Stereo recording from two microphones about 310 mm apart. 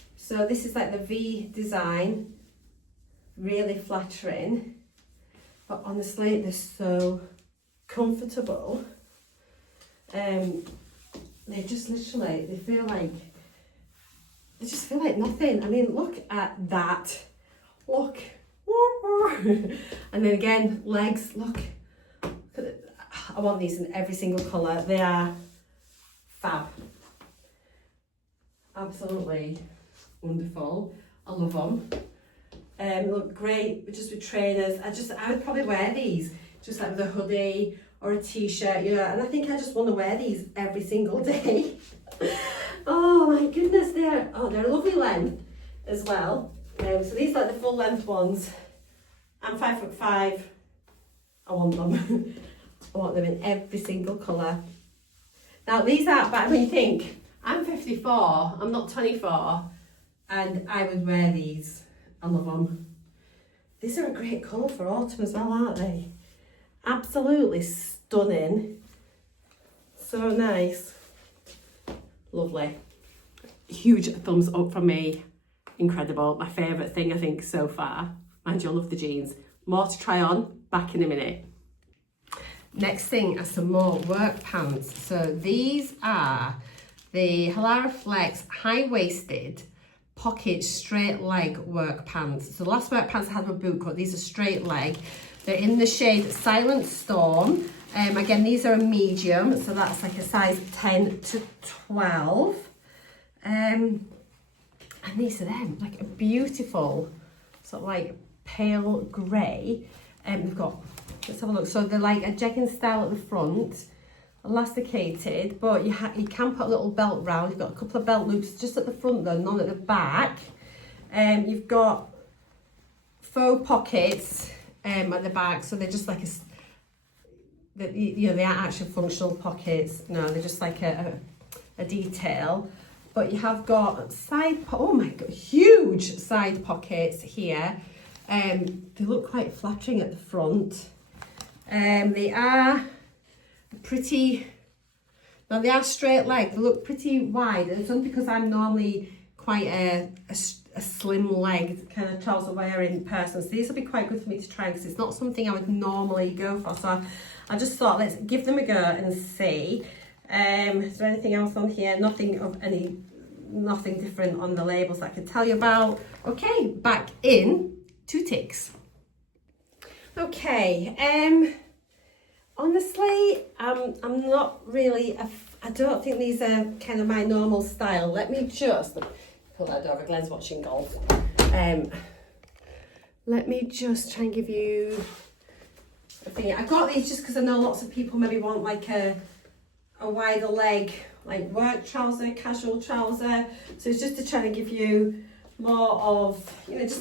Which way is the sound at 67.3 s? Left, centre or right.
Centre.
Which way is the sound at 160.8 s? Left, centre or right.
Centre.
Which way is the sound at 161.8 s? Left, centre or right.
Right.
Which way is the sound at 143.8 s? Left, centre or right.
Centre.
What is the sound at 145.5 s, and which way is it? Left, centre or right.
Speech, centre.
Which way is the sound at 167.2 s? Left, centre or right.
Centre.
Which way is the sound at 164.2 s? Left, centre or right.
Right.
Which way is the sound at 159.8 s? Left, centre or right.
Centre.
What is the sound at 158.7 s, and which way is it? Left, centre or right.
Speech, centre.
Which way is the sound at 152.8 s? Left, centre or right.
Centre.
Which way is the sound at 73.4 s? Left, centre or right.
Centre.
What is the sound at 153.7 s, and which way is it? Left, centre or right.
Speech, right.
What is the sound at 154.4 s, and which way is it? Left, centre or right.
Speech, centre.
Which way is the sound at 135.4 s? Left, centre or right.
Centre.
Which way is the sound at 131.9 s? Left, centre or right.
Centre.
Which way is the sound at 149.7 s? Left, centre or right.
Centre.